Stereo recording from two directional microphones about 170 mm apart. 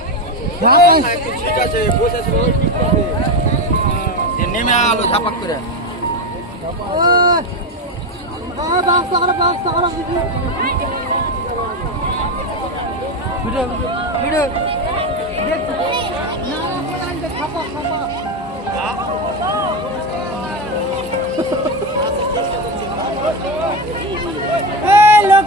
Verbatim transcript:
ঠিক আছে বসে আছে ওই ঠিক আছে যে নেমে আলো ঝাপাক করে ওই আ বাস করে বাস করে ভিডিও ভিডিও দেখ না না খাপা খাপা এই লোক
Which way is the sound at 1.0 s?
55° left (ahead or behind).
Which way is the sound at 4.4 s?
50° left (ahead or behind).